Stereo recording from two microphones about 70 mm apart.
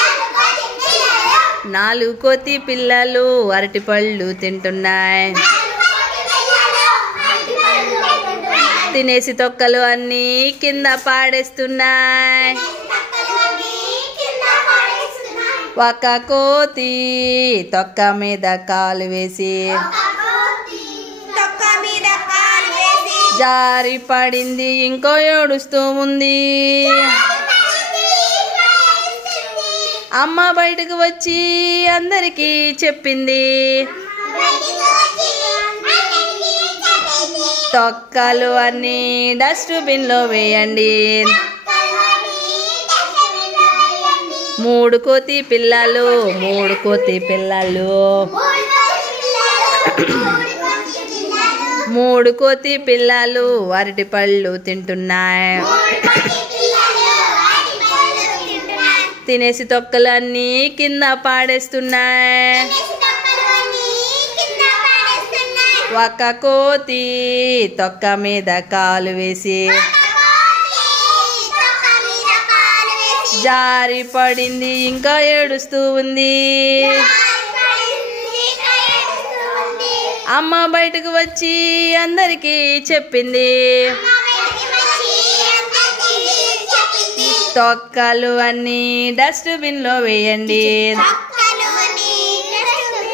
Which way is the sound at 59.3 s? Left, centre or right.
Right.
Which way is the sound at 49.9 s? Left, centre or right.
Right.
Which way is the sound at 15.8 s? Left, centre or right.
Right.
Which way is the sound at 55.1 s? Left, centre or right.
Right.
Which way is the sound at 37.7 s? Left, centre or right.
Right.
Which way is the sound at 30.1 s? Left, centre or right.
Right.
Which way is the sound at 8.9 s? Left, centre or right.
Right.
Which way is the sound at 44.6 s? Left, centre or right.
Right.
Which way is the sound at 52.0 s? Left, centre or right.
Right.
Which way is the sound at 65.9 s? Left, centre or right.
Right.